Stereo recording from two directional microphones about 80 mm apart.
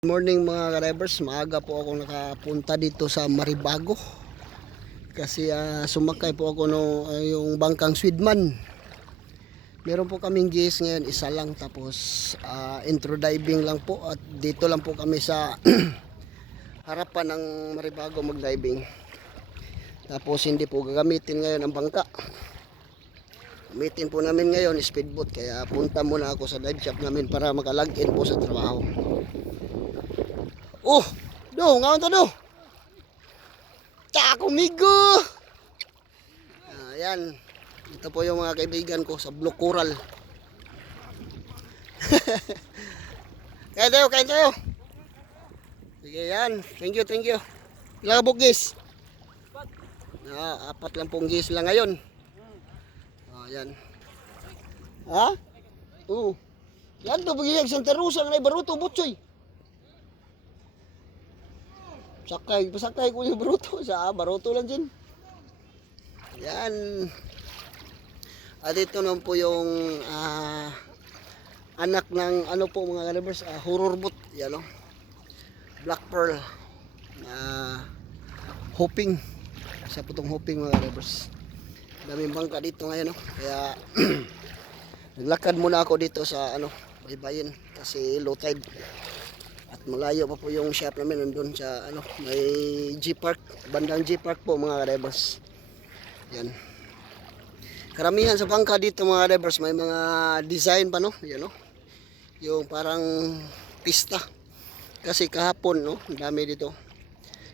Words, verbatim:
Good morning mga ka-drivers, maaga po ako nakapunta dito sa Maribago kasi uh, sumakay po ako no, uh, yung bangkang Swedman. Meron po kaming guest ngayon, isa lang, tapos uh, intro diving lang po at dito lang po kami sa harapan ng Maribago mag-diving. Tapos hindi po gagamitin ngayon ang bangka, gamitin po namin ngayon speedboat, kaya punta muna ako sa dive shop namin para makalag-in po sa trabaho. Oh, do, ngayon to do. Ta kumigo. Ayan. Ito po yung mga kaibigan ko sa Blue Coral. Kaya tayo, kaya tayo. Sige yan. Thank you, thank you. Ilang abog guys? Ah, apat lang pong guys lang ngayon. Ah, yan. Ha? Oo. Yan to, pagiging Santa Rosa na Baruto, Butchoy. Sakay, pasakay ko yung Baruto. Sa Baruto lang din. Yan. At ito naman po yung uh, anak ng ano po mga ka-drivers, uh, horror boat. Yan o. Black Pearl. Uh, hopping. Isa po itong hopping mga ka-drivers. Daming bangka dito ngayon. No? Kaya naglakad muna ako dito sa ano, baybayin kasi low tide. At malayo pa po yung shop namin nandun sa ano, may G-Park, bandang G-Park po mga ka-drivers. Yan. Karamihan sa bangka dito mga ka-drivers may mga design pa no, yan no. Yung parang pista. Kasi kahapon no, dami dito.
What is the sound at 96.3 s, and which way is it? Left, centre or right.
Speech, left.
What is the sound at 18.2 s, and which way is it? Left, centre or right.
Speech, left.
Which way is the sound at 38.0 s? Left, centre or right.
Centre.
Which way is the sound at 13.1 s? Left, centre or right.
Centre.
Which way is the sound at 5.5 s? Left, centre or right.
Left.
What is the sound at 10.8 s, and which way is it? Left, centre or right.
Speech, centre.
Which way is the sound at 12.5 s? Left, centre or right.
Left.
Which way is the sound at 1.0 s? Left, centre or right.
Left.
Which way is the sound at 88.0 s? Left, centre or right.
Left.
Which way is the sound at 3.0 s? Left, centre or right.
Centre.